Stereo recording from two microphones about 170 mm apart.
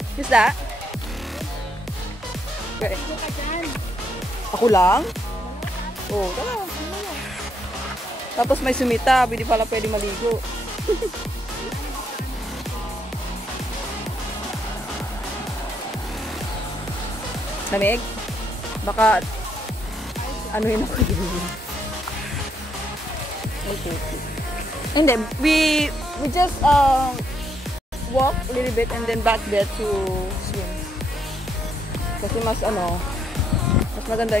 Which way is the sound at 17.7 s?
10° left (ahead or behind).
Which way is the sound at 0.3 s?
5° right (ahead or behind).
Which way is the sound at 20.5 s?
10° left (ahead or behind).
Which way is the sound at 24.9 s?
15° left (ahead or behind).